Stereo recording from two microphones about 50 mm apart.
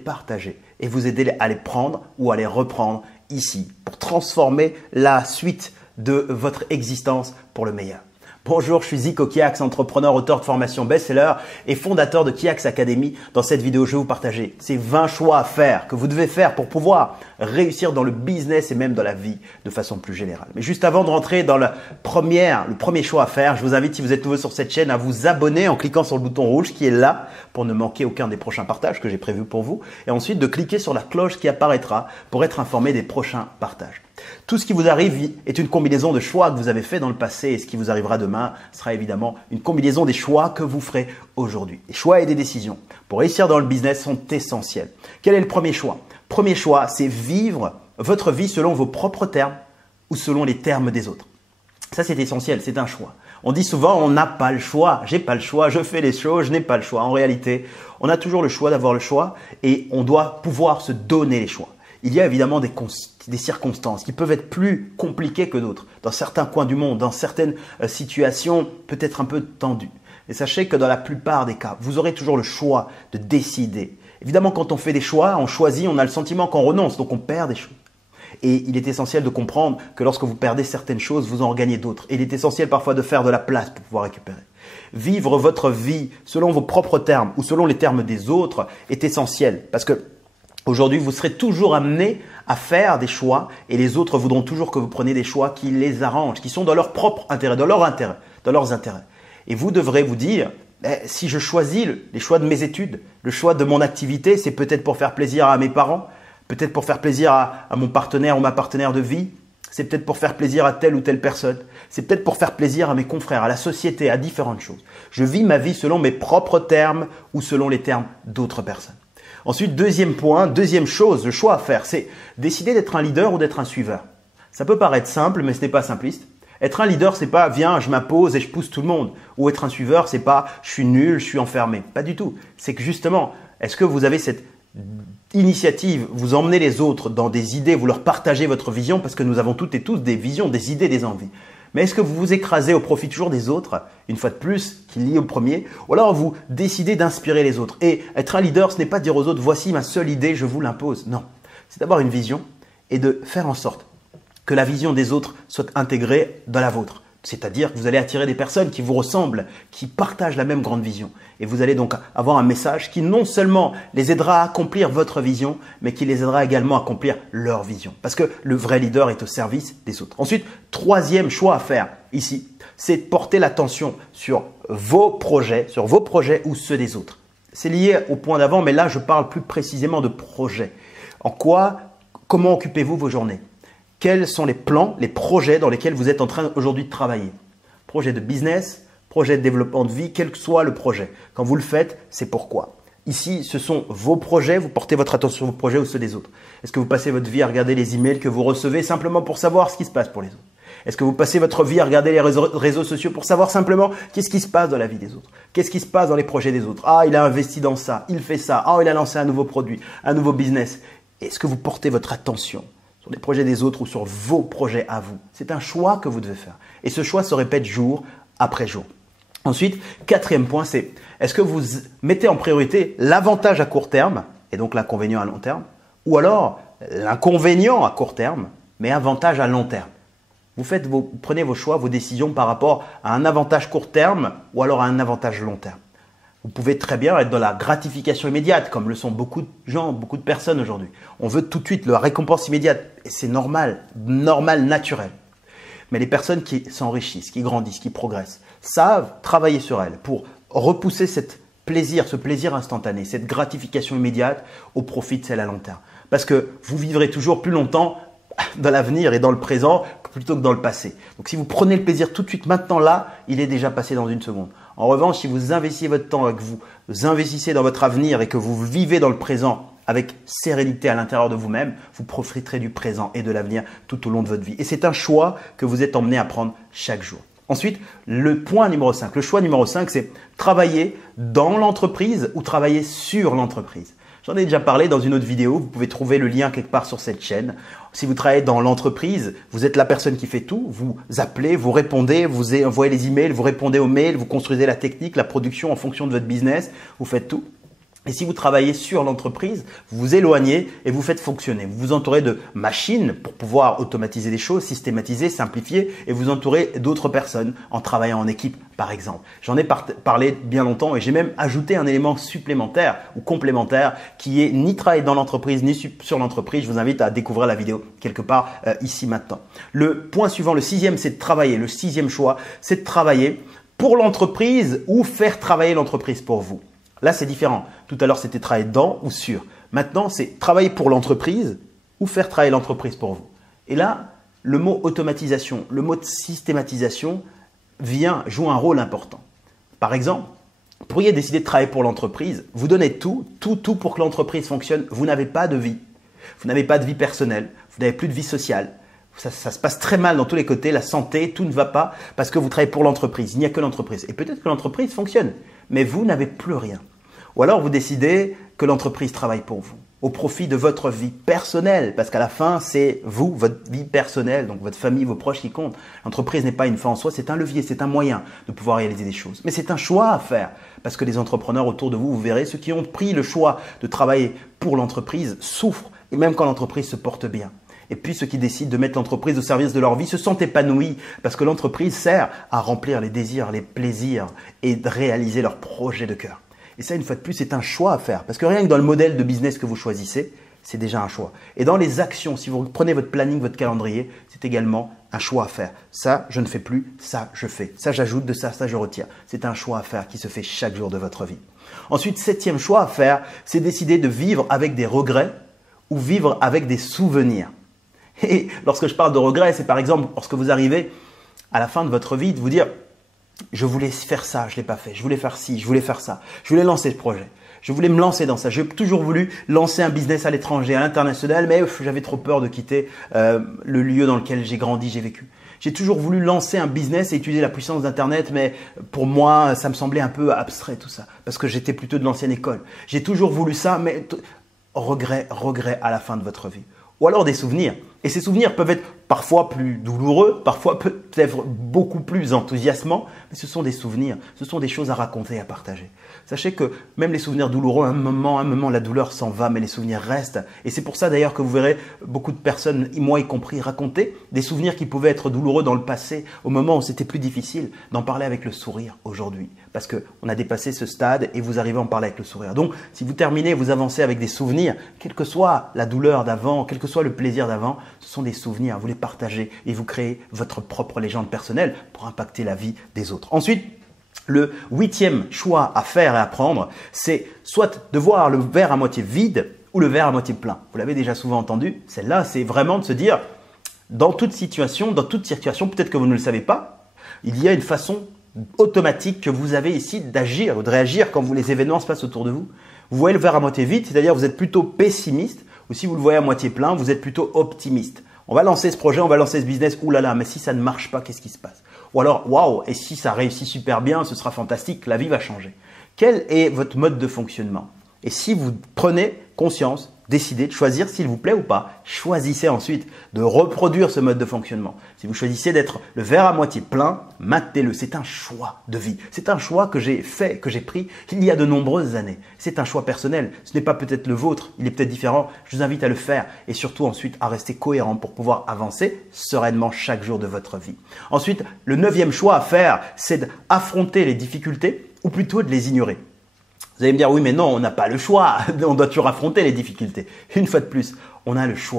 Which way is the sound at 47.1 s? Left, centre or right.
Centre.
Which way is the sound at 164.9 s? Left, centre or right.
Centre.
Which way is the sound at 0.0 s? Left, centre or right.
Centre.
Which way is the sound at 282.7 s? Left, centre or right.
Centre.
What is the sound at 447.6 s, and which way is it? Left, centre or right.
Speech, centre.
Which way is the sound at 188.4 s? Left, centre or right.
Centre.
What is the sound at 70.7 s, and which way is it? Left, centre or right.
Speech, centre.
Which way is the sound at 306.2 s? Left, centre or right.
Centre.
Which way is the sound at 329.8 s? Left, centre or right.
Centre.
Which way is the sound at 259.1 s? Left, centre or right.
Centre.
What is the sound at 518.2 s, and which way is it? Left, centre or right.
A man's voice, centre.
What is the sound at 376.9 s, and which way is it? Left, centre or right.
Speech, centre.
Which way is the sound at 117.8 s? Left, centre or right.
Centre.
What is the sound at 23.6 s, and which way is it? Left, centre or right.
Speech, centre.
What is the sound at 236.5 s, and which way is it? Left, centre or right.
Speech, centre.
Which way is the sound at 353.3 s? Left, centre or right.
Centre.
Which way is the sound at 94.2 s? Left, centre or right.
Centre.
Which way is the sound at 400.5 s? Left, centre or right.
Centre.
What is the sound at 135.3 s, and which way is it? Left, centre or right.
Speech, centre.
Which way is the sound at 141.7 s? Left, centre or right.
Centre.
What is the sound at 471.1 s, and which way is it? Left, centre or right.
Speech, centre.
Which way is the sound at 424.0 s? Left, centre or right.
Centre.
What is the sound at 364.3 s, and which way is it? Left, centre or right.
Speech, centre.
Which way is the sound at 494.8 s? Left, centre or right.
Centre.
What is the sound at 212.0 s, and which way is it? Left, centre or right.
Speech, centre.